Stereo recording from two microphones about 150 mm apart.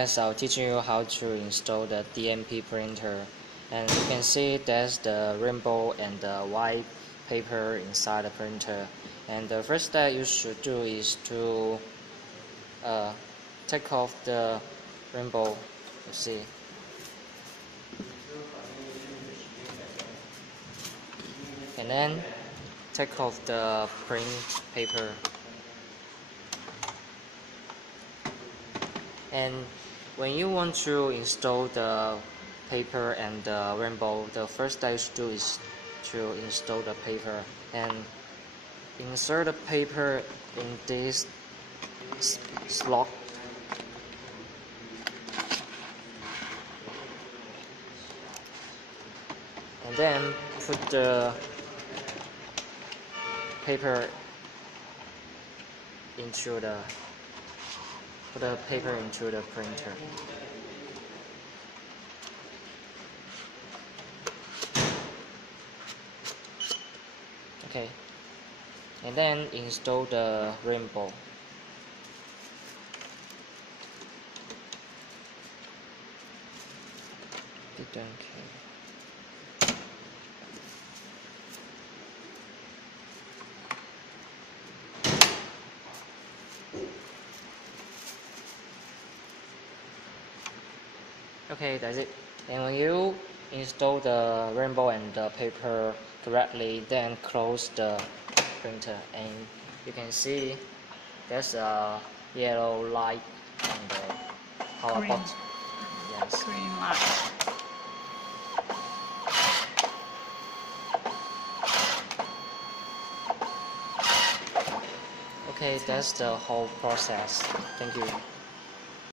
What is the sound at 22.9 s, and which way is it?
Speech, 15° right (ahead or behind).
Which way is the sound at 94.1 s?
25° right (ahead or behind).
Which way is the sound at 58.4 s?
25° right (ahead or behind).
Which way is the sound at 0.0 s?
40° right (ahead or behind).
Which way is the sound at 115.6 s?
25° right (ahead or behind).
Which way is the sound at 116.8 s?
45° right (ahead or behind).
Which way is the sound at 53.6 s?
20° right (ahead or behind).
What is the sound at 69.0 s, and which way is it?
Speech, 35° right (ahead or behind).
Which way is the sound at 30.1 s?
15° right (ahead or behind).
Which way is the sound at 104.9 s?
Centre (ahead or behind).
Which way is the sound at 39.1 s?
15° right (ahead or behind).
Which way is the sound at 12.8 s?
25° right (ahead or behind).